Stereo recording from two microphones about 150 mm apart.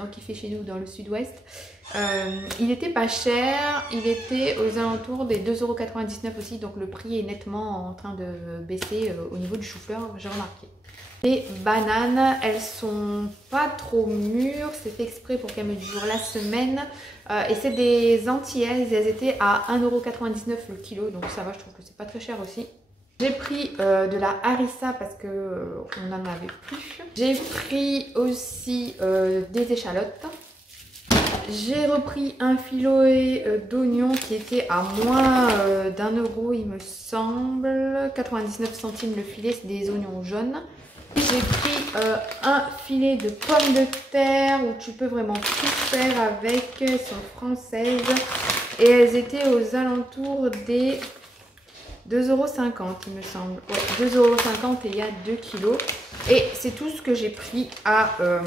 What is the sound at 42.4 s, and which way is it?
Speech, 5° right (ahead or behind).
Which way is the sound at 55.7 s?
15° left (ahead or behind).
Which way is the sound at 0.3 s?
5° right (ahead or behind).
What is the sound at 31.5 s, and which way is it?
Speech, centre (ahead or behind).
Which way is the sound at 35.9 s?
5° right (ahead or behind).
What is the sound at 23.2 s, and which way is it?
Speech, centre (ahead or behind).